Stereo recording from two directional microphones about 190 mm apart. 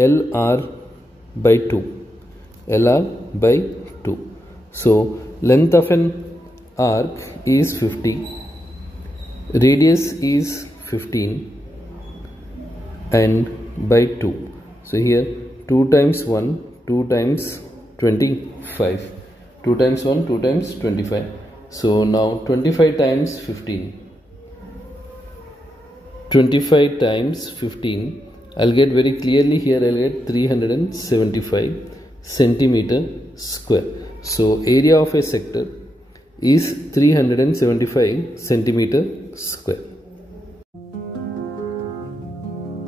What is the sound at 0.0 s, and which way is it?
A man's voice, 15° left (ahead or behind).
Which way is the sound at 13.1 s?
15° left (ahead or behind).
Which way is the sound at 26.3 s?
25° left (ahead or behind).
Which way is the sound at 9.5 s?
15° left (ahead or behind).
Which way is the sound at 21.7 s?
25° left (ahead or behind).